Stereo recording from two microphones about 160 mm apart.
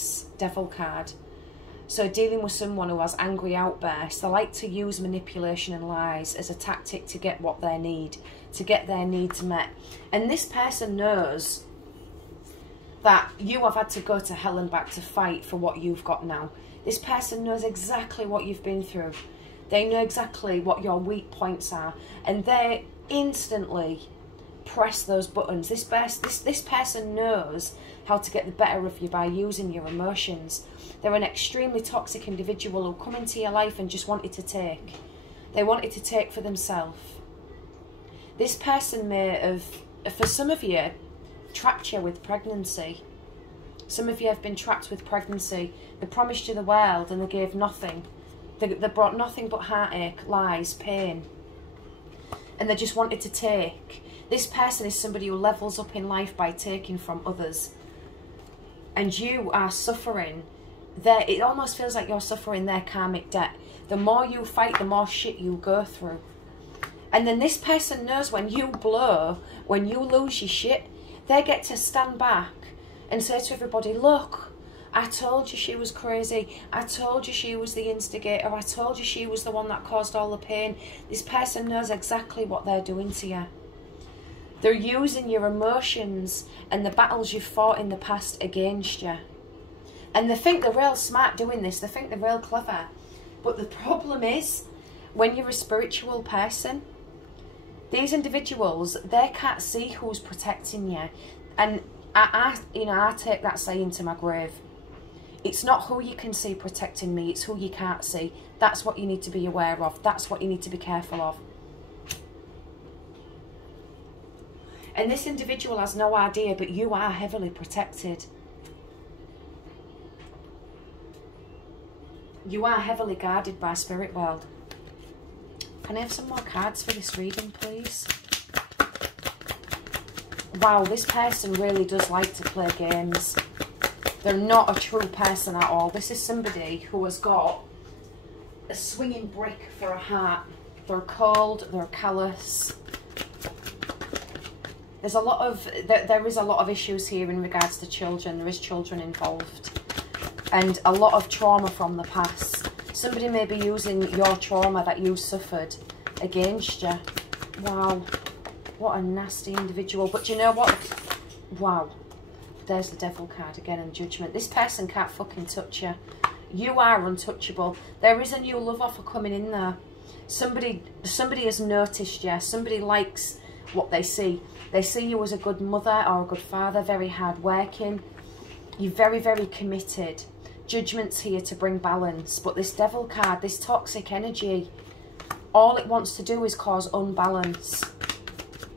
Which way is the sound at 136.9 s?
65° left (ahead or behind).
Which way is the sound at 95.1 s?
35° left (ahead or behind).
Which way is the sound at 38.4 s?
40° left (ahead or behind).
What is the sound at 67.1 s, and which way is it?
A woman's voice, 35° left (ahead or behind).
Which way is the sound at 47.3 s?
35° left (ahead or behind).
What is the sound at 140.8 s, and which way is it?
Speech, 45° left (ahead or behind).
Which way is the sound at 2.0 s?
40° left (ahead or behind).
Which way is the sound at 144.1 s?
30° left (ahead or behind).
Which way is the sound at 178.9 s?
30° left (ahead or behind).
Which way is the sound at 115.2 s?
50° left (ahead or behind).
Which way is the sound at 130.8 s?
30° left (ahead or behind).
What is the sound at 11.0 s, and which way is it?
A woman's voice, 35° left (ahead or behind).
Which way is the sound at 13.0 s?
45° left (ahead or behind).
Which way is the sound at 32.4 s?
45° left (ahead or behind).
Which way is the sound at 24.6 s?
45° left (ahead or behind).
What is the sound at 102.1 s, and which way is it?
A woman's voice, 30° left (ahead or behind).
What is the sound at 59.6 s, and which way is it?
A woman's voice, 40° left (ahead or behind).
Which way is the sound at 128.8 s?
30° left (ahead or behind).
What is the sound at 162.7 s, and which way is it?
A woman's voice, 30° left (ahead or behind).